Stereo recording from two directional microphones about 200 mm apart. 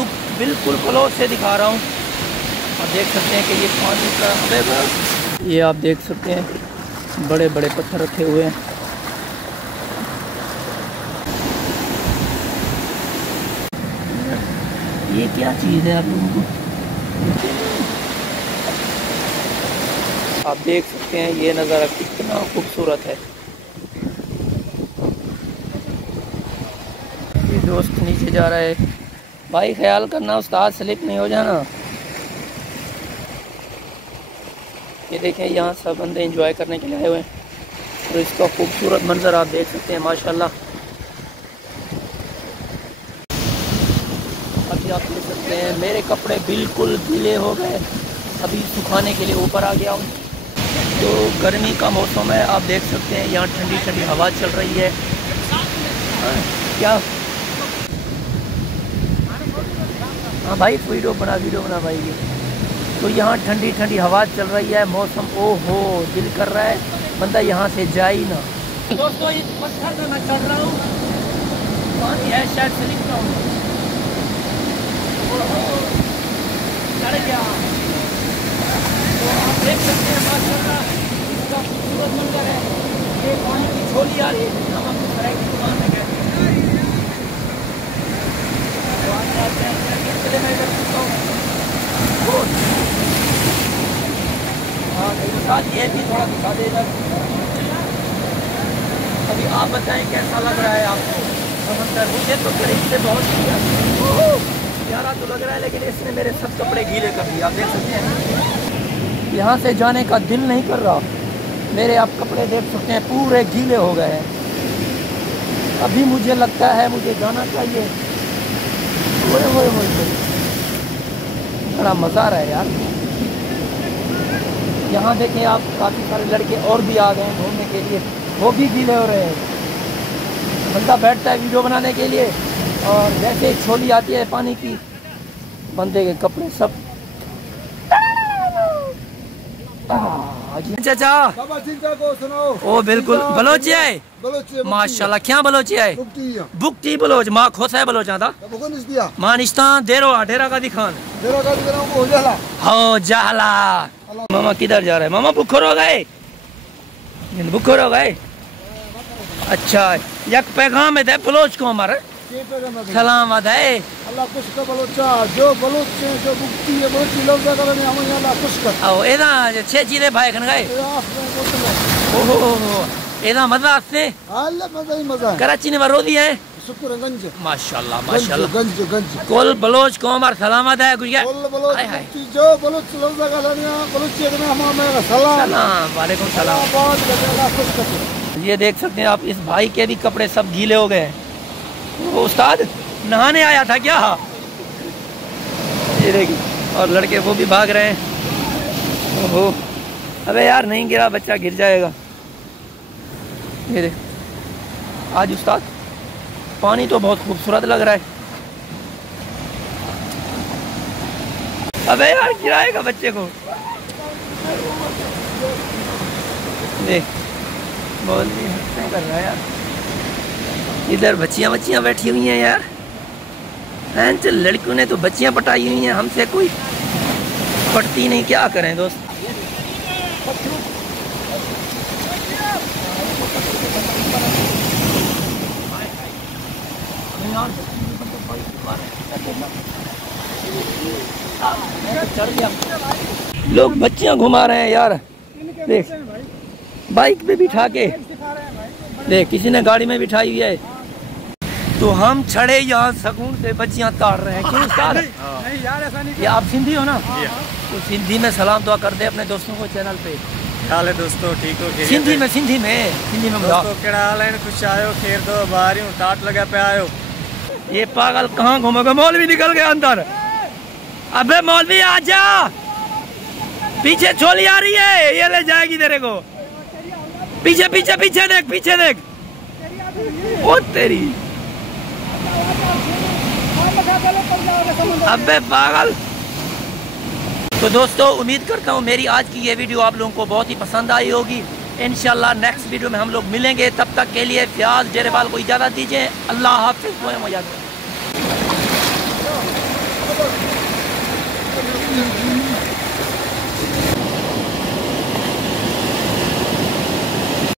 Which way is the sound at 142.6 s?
10° right (ahead or behind).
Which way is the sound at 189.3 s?
5° left (ahead or behind).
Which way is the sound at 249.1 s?
25° left (ahead or behind).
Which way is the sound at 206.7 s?
Centre (ahead or behind).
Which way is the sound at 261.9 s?
Centre (ahead or behind).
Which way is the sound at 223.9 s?
10° left (ahead or behind).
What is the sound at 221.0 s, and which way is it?
Speech, centre (ahead or behind).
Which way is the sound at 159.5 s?
5° right (ahead or behind).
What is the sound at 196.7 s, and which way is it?
Speech, 5° right (ahead or behind).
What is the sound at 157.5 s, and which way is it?
Speech, 10° right (ahead or behind).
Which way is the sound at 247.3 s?
Centre (ahead or behind).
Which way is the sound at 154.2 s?
5° right (ahead or behind).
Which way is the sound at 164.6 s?
25° left (ahead or behind).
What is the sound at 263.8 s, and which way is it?
Speech, 10° left (ahead or behind).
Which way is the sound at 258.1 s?
5° right (ahead or behind).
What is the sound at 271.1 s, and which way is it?
Speech, 5° left (ahead or behind).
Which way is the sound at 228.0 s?
15° left (ahead or behind).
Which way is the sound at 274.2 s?
5° left (ahead or behind).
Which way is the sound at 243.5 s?
25° left (ahead or behind).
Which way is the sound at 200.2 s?
10° left (ahead or behind).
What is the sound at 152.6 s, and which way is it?
Speech, 5° left (ahead or behind).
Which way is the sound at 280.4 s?
5° left (ahead or behind).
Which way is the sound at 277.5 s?
5° left (ahead or behind).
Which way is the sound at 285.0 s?
10° left (ahead or behind).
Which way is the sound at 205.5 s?
5° right (ahead or behind).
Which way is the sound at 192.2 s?
Centre (ahead or behind).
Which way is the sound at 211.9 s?
5° left (ahead or behind).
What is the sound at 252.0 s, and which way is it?
Speech, centre (ahead or behind).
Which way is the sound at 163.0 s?
5° right (ahead or behind).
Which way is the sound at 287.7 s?
Centre (ahead or behind).